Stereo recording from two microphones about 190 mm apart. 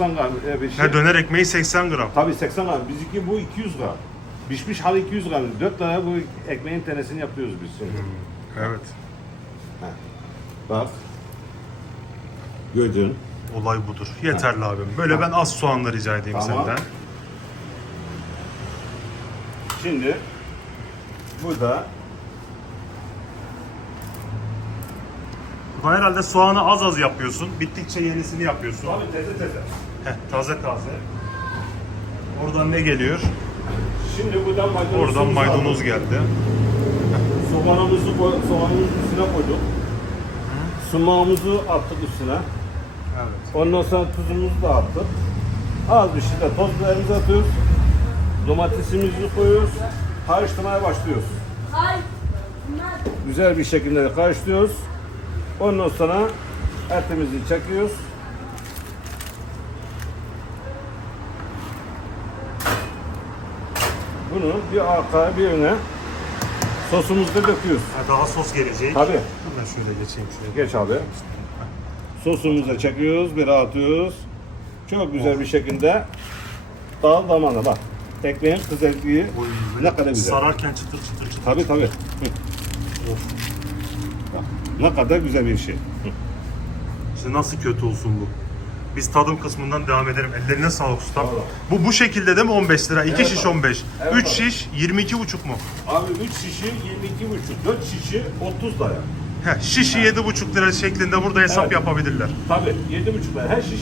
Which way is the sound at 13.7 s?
Centre (ahead or behind).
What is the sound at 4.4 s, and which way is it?
A man's voice, centre (ahead or behind).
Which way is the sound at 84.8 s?
45° right (ahead or behind).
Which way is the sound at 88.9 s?
5° right (ahead or behind).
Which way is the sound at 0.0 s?
Centre (ahead or behind).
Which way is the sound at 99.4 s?
Centre (ahead or behind).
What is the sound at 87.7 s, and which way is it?
A man's voice, 5° right (ahead or behind).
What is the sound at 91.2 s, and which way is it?
A man's voice, centre (ahead or behind).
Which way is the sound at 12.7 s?
35° left (ahead or behind).